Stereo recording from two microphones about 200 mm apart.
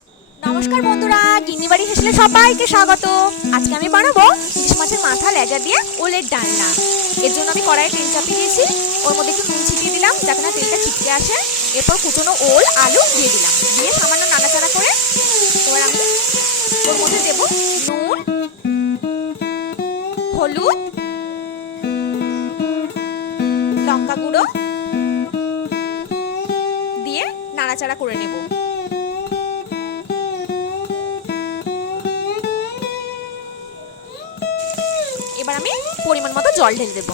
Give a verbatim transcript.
নমস্কার বন্ধুরা, গিন্নি বাড়ি হেসেলে সবাইকে স্বাগত। আজকে আমি বানাবো ইলিশ মাছের মাথা লেজা দিয়ে ওলের ডালনা। এর জন্য আমি কড়াইয়ে তেল চাপিয়ে দিয়েছি, ওর মধ্যে একটু নুন ছিটিয়ে দিলাম যাতে না তেলটা ছিটকে আসে। এরপর কুচনো ওল আলু দিয়ে দিলাম, দিয়ে সামান্য নাড়াচাড়া করে এবার আমি ওর মধ্যে দেব নুন, হলুদ, লঙ্কা গুঁড়ো দিয়ে নাড়াচাড়া করে নেব। এবার আমি পরিমাণ মতো জল ঢেলে দেব।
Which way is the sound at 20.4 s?
55° left (ahead or behind).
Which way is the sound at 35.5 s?
55° left (ahead or behind).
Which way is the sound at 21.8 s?
55° left (ahead or behind).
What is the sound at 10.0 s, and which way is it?
Speech, 55° left (ahead or behind).